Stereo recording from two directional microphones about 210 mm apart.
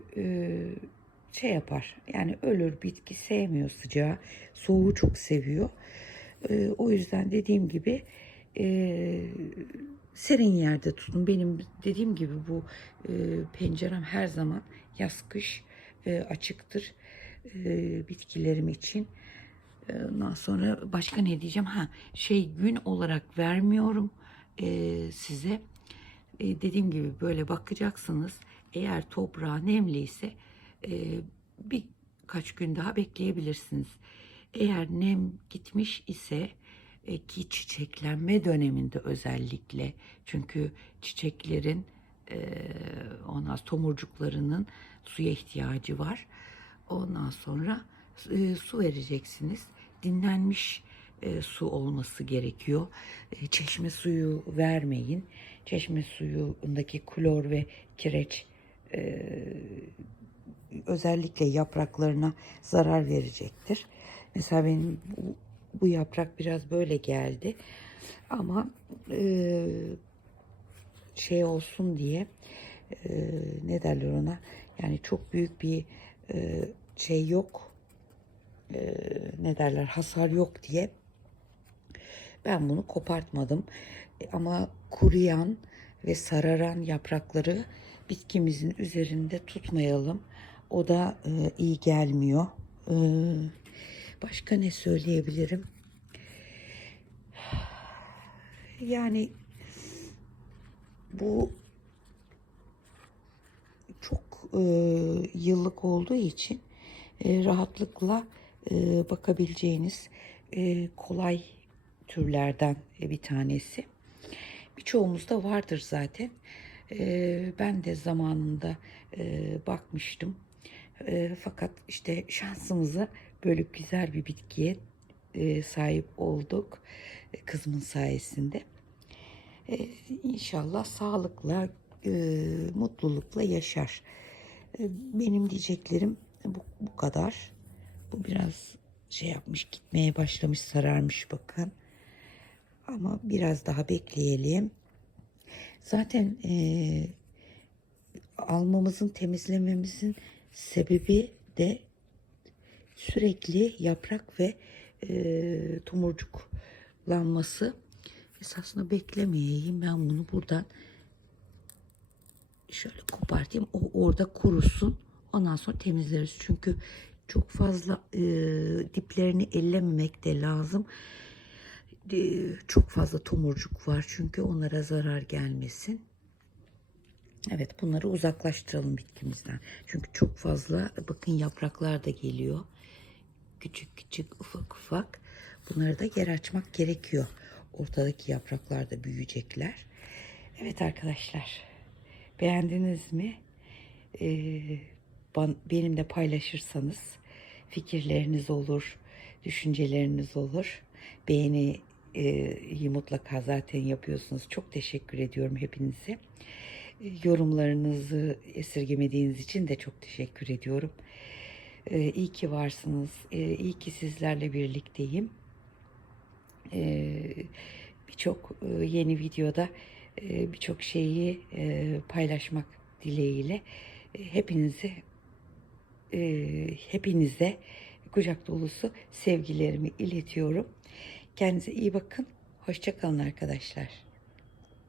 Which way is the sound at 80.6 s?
15° left (ahead or behind).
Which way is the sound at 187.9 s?
15° left (ahead or behind).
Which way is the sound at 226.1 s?
5° left (ahead or behind).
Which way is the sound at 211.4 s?
5° left (ahead or behind).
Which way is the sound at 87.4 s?
20° left (ahead or behind).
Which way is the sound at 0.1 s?
10° left (ahead or behind).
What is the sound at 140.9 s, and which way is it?
Speech, 20° left (ahead or behind).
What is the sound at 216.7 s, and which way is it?
Speech, 5° left (ahead or behind).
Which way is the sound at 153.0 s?
25° left (ahead or behind).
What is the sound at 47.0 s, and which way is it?
Speech, 15° left (ahead or behind).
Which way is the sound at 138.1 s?
25° left (ahead or behind).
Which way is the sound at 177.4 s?
5° left (ahead or behind).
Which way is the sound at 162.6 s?
25° left (ahead or behind).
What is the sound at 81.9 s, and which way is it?
Speech, 10° left (ahead or behind).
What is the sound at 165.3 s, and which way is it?
Speech, 20° left (ahead or behind).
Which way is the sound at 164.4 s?
25° left (ahead or behind).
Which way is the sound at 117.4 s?
5° left (ahead or behind).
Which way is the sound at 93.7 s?
20° left (ahead or behind).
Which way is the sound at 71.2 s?
10° left (ahead or behind).